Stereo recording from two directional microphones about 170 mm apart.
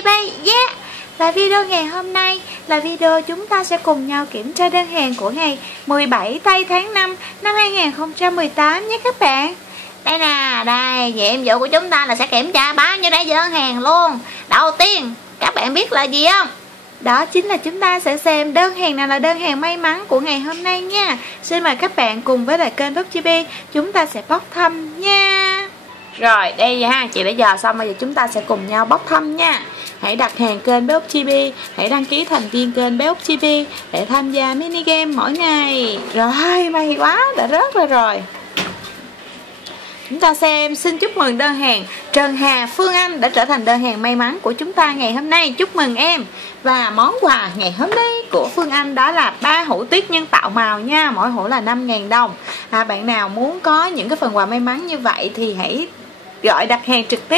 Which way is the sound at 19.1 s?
5° left (ahead or behind).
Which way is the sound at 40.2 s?
25° left (ahead or behind).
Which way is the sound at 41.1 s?
10° left (ahead or behind).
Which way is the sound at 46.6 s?
25° left (ahead or behind).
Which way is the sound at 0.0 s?
10° left (ahead or behind).